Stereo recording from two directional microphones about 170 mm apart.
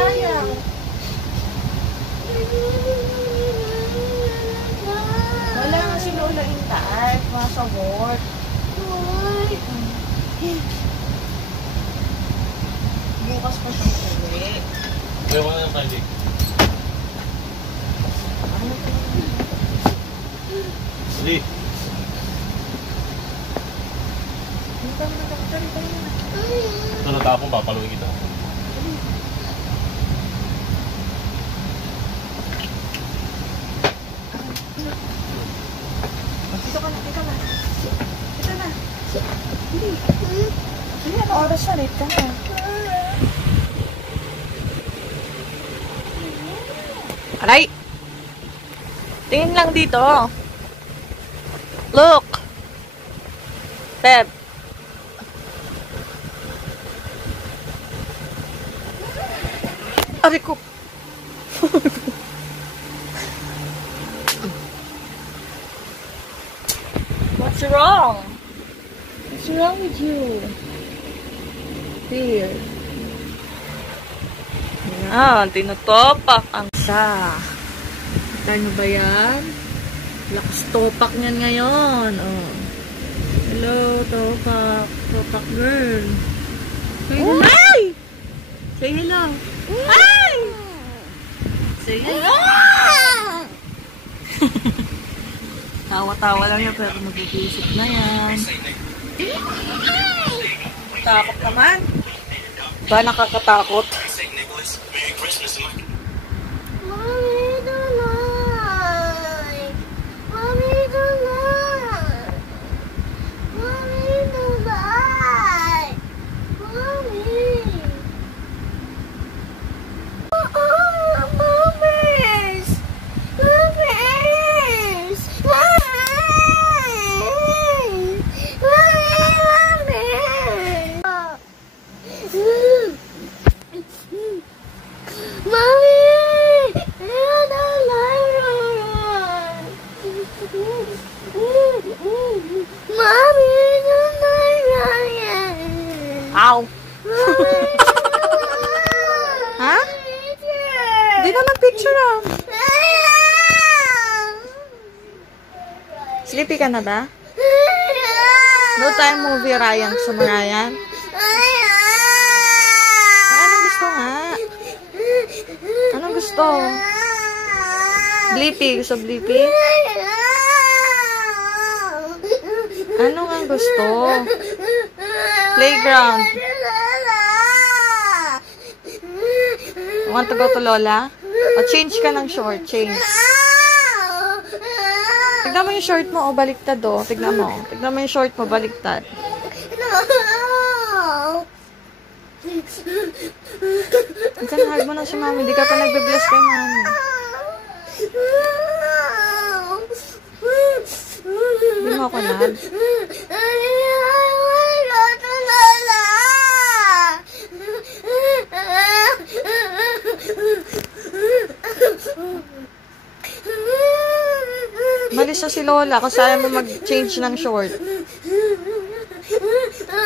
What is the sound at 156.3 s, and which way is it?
A child's voice, centre (ahead or behind).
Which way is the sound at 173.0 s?
5° right (ahead or behind).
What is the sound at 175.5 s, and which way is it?
Speech, 5° right (ahead or behind).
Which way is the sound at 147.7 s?
Centre (ahead or behind).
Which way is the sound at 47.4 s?
5° right (ahead or behind).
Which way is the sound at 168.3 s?
5° right (ahead or behind).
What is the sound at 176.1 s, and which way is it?
Baby cry, 10° right (ahead or behind).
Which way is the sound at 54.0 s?
5° left (ahead or behind).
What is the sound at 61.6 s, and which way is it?
Speech, 15° right (ahead or behind).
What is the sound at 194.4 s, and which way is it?
A child's voice, 5° right (ahead or behind).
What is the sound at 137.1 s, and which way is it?
Child singing, 10° left (ahead or behind).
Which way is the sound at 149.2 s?
20° right (ahead or behind).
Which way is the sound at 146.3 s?
Centre (ahead or behind).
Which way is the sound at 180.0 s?
5° right (ahead or behind).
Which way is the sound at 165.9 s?
5° right (ahead or behind).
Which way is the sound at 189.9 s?
10° right (ahead or behind).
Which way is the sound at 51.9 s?
5° left (ahead or behind).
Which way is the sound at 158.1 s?
5° right (ahead or behind).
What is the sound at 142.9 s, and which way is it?
Child singing, 5° left (ahead or behind).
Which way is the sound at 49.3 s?
Centre (ahead or behind).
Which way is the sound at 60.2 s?
Centre (ahead or behind).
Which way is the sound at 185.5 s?
Centre (ahead or behind).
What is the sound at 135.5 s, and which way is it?
Baby cry, centre (ahead or behind).